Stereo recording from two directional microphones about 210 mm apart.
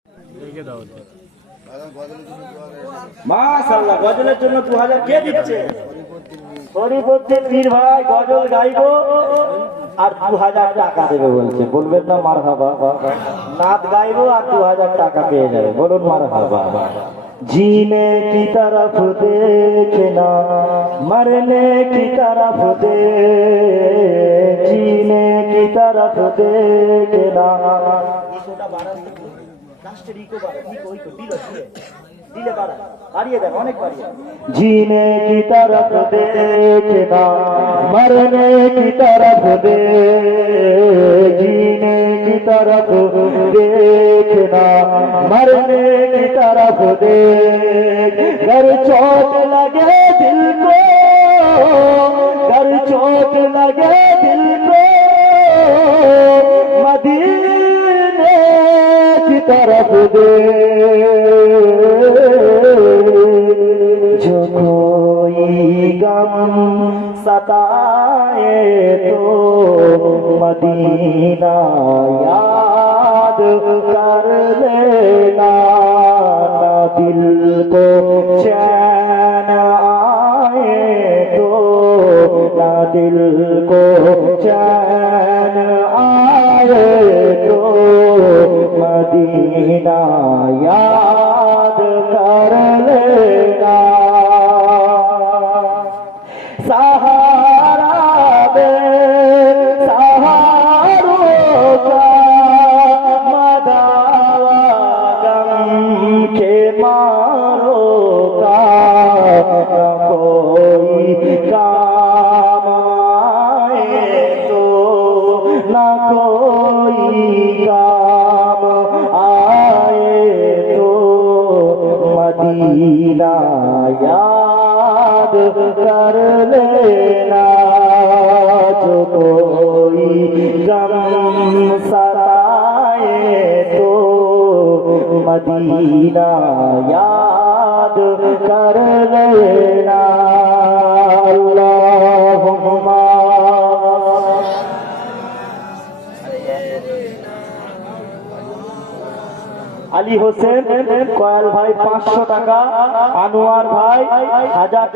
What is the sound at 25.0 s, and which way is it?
Mantra, 30° right (ahead or behind).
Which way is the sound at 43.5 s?
30° right (ahead or behind).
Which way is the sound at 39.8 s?
25° right (ahead or behind).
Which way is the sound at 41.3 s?
25° right (ahead or behind).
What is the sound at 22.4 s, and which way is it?
Music, 30° right (ahead or behind).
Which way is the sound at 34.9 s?
25° right (ahead or behind).